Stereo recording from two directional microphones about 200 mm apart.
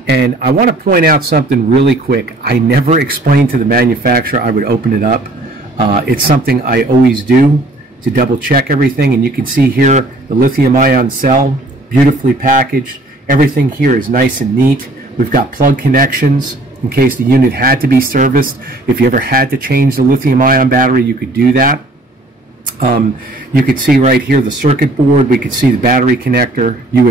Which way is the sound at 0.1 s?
55° right (ahead or behind).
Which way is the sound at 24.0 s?
45° right (ahead or behind).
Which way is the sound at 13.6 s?
45° right (ahead or behind).